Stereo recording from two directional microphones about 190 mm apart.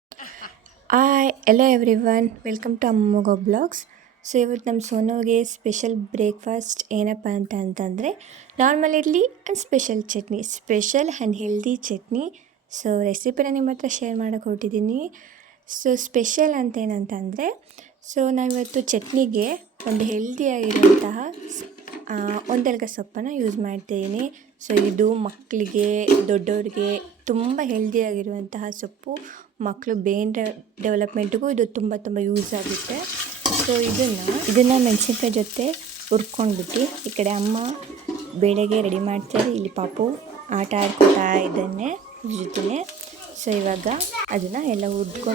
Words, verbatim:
Hi yellow every one welcome to ಅಮ್ಮಗೋ blogs. So ಇವತ್ತು ನಮ್ಮ ಸೋನುಗೆ special breakfast ಏನಪ್ಪ ಅಂತ ಅಂತಂದರೆ normal idli and special chutney, special and healthy chutney. So ರೆಸಿಪಿನ ನಿಮ್ಮ ಹತ್ರ ಶೇರ್ ಮಾಡೋಕ್ಕೆ ಹೊರಟಿದ್ದೀನಿ. ಸೊ ಸ್ಪೆಷಲ್ ಅಂತ ಏನಂತಂದರೆ, ಸೊ ನಾವಿವತ್ತು ಚಟ್ನಿಗೆ ಒಂದು ಹೆಲ್ದಿಯಾಗಿರುವಂತಹ ಒಂದೆಲಗ ಸೊಪ್ಪನ್ನು ಯೂಸ್ ಮಾಡ್ತಿದ್ದೀನಿ. ಸೊ ಇದು ಮಕ್ಕಳಿಗೆ ದೊಡ್ಡವ್ರಿಗೆ ತುಂಬ ಹೆಲ್ದಿಯಾಗಿರುವಂತಹ ಸೊಪ್ಪು. ಮಕ್ಕಳು ಬೇನ್ ಡೆವಲಪ್ಮೆಂಟ್ಗೂ ಇದು ತುಂಬ ತುಂಬ ಯೂಸ್ ಆಗುತ್ತೆ. ಸೊ ಇದನ್ನು ಇದನ್ನು ಮೆಣಸಿನ್ಕಾಯಿ ಜೊತೆ ಹುರ್ಕೊಂಡ್ಬಿಟ್ಟು ಈ ಕಡೆ ಅಮ್ಮ ಬೇಳೆಗೆ ರೆಡಿ ಮಾಡ್ತಾರೆ. ಇಲ್ಲಿ ಪಾಪು ಆಟ ಆಡ್ಕೊತಾ ಇದ್ದಾನೆ ಜೊತೆನೆ. ಸೊ ಇವಾಗ ಅದನ್ನು ಎಲ್ಲ ಹುರ್ಕೊಂಡು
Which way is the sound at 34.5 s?
35° right (ahead or behind).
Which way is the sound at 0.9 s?
45° right (ahead or behind).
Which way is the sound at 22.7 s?
45° right (ahead or behind).